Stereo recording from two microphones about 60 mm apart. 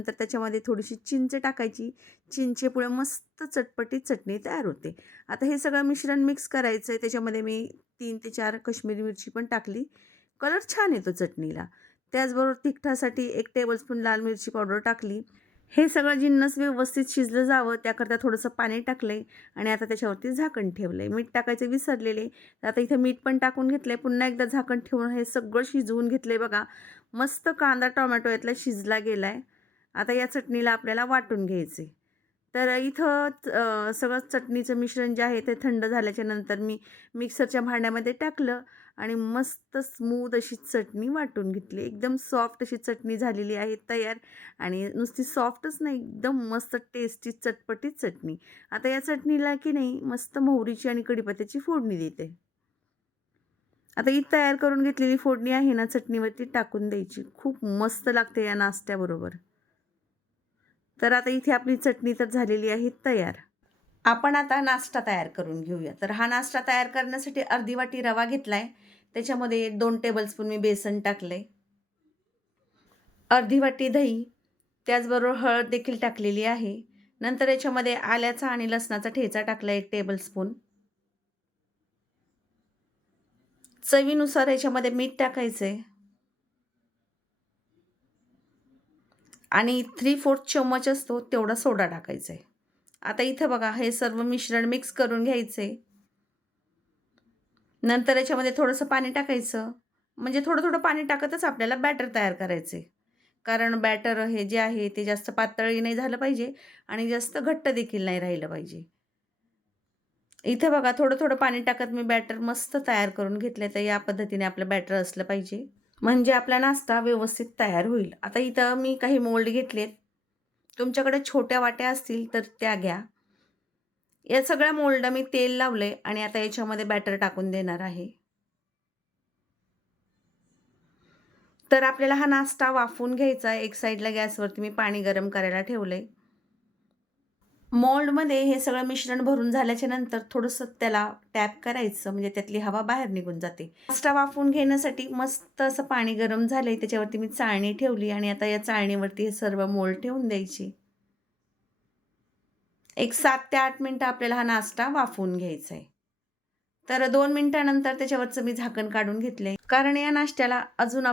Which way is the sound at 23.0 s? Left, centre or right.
Left.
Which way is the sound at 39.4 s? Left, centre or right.
Left.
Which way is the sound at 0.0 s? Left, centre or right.
Left.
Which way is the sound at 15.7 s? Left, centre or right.
Left.